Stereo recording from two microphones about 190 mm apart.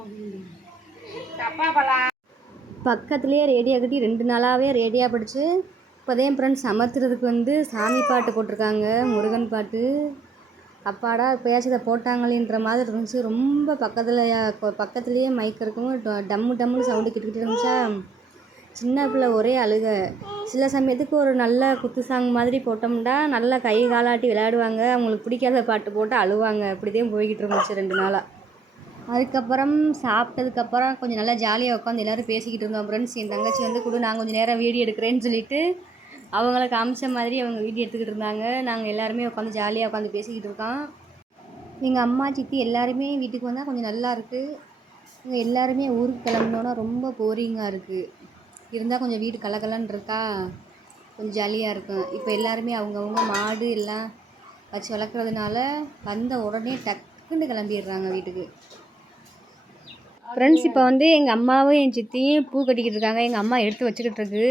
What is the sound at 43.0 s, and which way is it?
A woman's voice, 15° right (ahead or behind).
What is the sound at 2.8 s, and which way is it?
A woman's voice, 10° right (ahead or behind).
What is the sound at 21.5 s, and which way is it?
A woman's voice, 10° right (ahead or behind).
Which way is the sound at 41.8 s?
15° right (ahead or behind).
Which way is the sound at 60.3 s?
5° right (ahead or behind).